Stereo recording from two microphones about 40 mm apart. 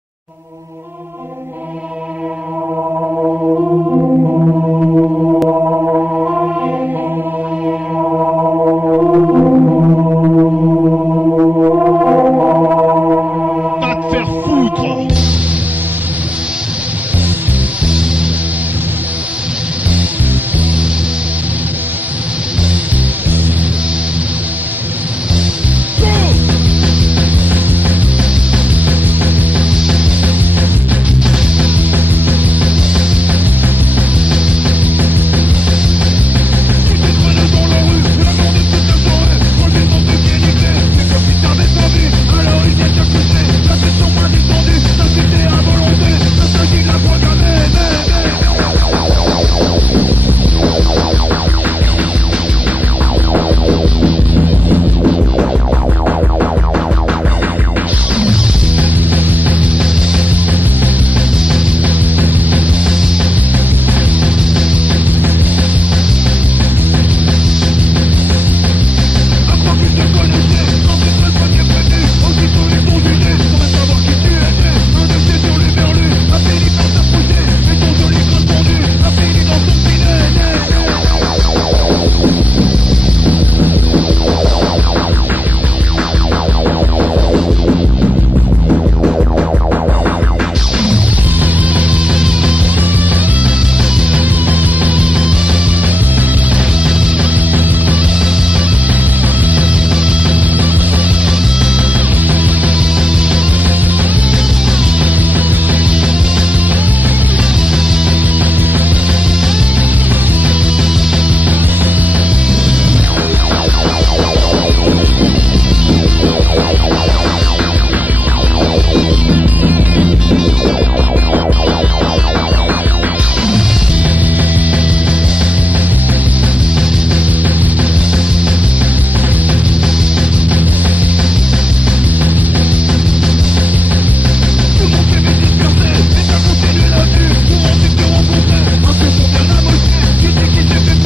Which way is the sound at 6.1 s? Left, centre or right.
Right.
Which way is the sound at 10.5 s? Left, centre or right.
Right.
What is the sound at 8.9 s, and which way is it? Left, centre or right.
Organ, right.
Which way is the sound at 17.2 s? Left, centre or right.
Right.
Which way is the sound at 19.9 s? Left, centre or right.
Right.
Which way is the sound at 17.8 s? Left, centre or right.
Right.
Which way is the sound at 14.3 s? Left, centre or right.
Right.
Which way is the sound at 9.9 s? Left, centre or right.
Right.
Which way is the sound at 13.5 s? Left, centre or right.
Right.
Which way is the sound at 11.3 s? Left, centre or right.
Right.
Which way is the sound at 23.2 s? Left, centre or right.
Right.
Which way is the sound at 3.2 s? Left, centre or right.
Right.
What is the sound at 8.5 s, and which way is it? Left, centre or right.
Music, right.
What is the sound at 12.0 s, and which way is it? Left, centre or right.
Organ, right.